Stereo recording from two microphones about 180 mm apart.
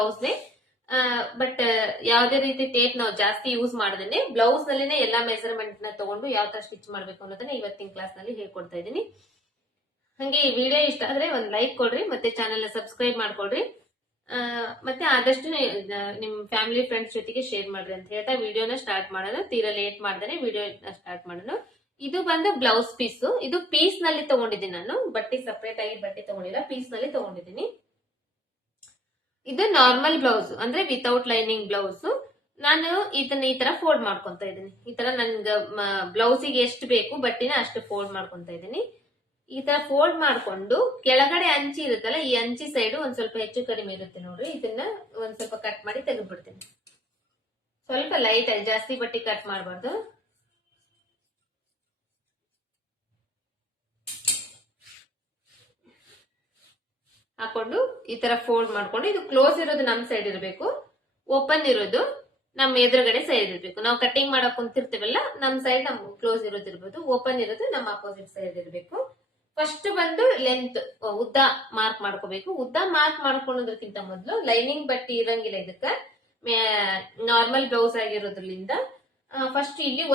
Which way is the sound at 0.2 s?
Centre (ahead or behind).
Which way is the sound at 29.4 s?
5° left (ahead or behind).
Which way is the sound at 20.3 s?
5° left (ahead or behind).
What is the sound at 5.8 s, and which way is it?
A woman's voice, 15° left (ahead or behind).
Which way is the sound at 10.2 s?
15° left (ahead or behind).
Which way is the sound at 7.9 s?
Centre (ahead or behind).